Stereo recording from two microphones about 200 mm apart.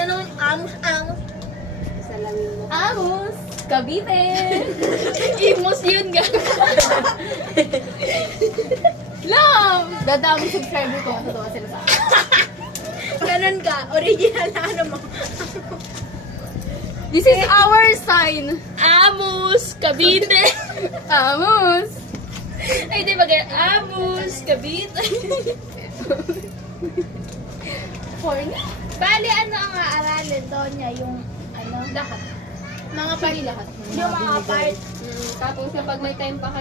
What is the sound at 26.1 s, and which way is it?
Speech, 10° left (ahead or behind).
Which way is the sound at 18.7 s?
30° right (ahead or behind).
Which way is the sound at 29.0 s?
45° right (ahead or behind).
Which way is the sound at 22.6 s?
45° right (ahead or behind).